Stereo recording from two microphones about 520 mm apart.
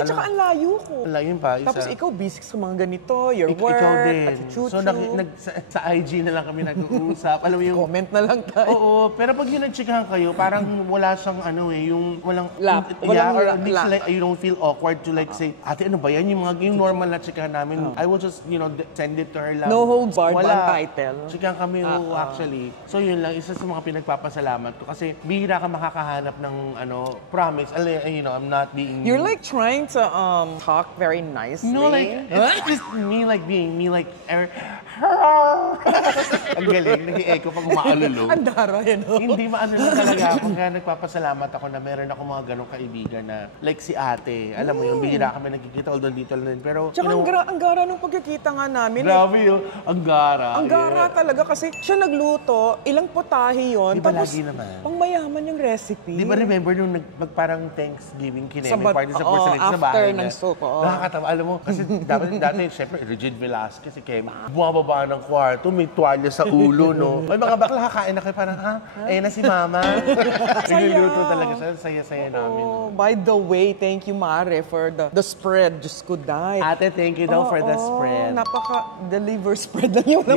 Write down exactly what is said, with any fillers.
Tsaka ang layo ko. Ang layo pa. Isa. Tapos ikaw, busy sa mga ganito, your Ik work, ikaw din. At chuchu. So, nag, nag, sa, sa I G na lang kami nag-uusap. Alam mo yung... Comment na lang tayo. Oo, pero pag yun nag-chikahan kayo, parang wala siyang ano eh, yung walang... Lap. Yeah, walang or at least like, you don't feel awkward to like uh -huh. say, ate, ano ba yan? Yung, mga, yung normal na chikahan namin, uh -huh. I will just, you know, send it to her lang. No holds barred one title. Chikahan kami, uh -huh. actually. So, yun lang, isa sa mga pinagpapasalamat ko. Kasi bihira ka makakahanap ng, ano, promise. You know, I'm not being... You're like trying to um talk very nicely. No, like, it's just me like being me like... Er, ang galing, nag-i-echo pag umaalulog. Ang dara, yan o. Hindi maano lang talaga. Kung nga nagpapasalamat ako na meron ako mga ganong kaibigan na like si ate. Alam mo yung bihira kami nagkikita, although dito lang. Pero, tsaka you know, ang, ang gara nung pagkikita nga namin. Grabe yun. Ang gara. Ang gara yeah. talaga kasi siya nagluto, ilang potahe yun. Di ba tapos, lagi naman? Pang mayaman yung recipe. Di ba remember nung nag, parang Thanksgiving kineme party sa porcelain sa bahay na? After ng soup, oo. Nakakatawa. Alam mo, kasi dapat dati, syempre, Regine Velasquez, si Kemi, bumababa ng kwarto, may tuwalya sa ulo, no? May mga bakla, kakain na kayo, parang, ha? Eh na si Mama. Niluluto talaga siya. Saya-saya namin. Oh, by the way, thank you, Mare, for the the spread. Just could die. Ate, thank you daw oh, for the oh, spread. Napaka-deliver spread lang yung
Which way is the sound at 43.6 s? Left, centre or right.
Left.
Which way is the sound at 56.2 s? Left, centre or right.
Left.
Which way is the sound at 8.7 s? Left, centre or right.
Left.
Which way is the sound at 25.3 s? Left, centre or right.
Left.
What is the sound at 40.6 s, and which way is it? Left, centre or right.
A man's voice, left.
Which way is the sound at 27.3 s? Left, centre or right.
Left.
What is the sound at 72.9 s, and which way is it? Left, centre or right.
Speech, right.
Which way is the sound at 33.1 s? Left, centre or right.
Left.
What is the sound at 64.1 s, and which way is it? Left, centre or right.
A man's voice, left.